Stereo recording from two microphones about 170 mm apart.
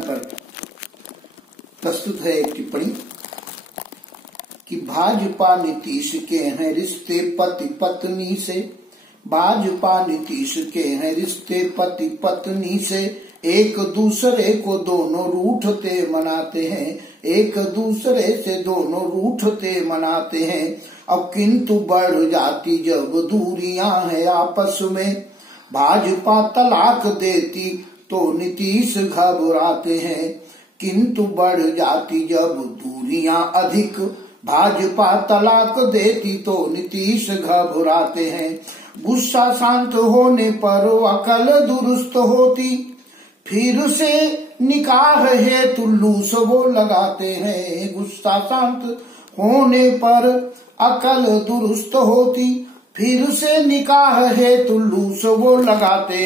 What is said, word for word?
प्रस्तुत है एक टिप्पणी कि भाजपा नीतीश के हैं रिश्ते पति पत्नी से, भाजपा नीतीश के हैं रिश्ते पति पत्नी से, एक दूसरे को दोनों रूठते मनाते हैं, एक दूसरे से दोनों रूठते मनाते हैं। अब किंतु बढ़ जाती जब दूरियां हैं आपस में, भाजपा तलाक देती तो नीतीश घबराते हैं, किंतु बढ़ जाती जब दूरियां अधिक, भाजपा तलाक देती तो नीतीश घबराते हैं। गुस्सा शांत होने पर अकल दुरुस्त होती, फिर से निकाह हेतु लूस वो लगाते हैं। गुस्सा शांत होने पर अकल दुरुस्त होती, फिर से निकाह हेतु लूस वो लगाते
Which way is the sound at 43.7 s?
20° right (ahead or behind).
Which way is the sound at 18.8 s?
20° right (ahead or behind).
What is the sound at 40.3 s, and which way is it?
Speech, 15° right (ahead or behind).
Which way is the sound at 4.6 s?
20° right (ahead or behind).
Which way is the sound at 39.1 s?
20° right (ahead or behind).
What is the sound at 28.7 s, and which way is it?
Speech, 20° right (ahead or behind).